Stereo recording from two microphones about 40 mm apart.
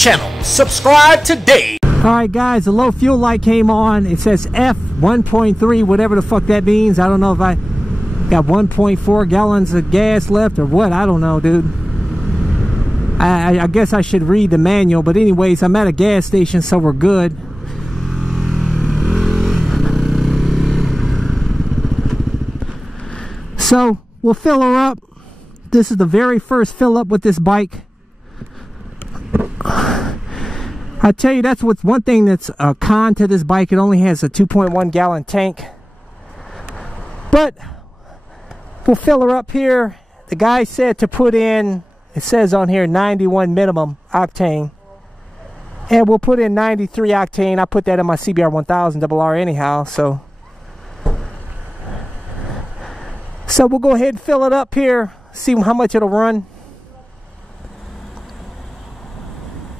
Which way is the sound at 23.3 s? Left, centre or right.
Centre.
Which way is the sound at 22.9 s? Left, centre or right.
Left.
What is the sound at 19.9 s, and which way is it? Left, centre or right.
Vehicle, centre.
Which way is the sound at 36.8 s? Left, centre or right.
Left.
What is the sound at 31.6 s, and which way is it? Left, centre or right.
Speech, centre.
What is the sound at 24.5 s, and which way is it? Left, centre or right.
Speech, centre.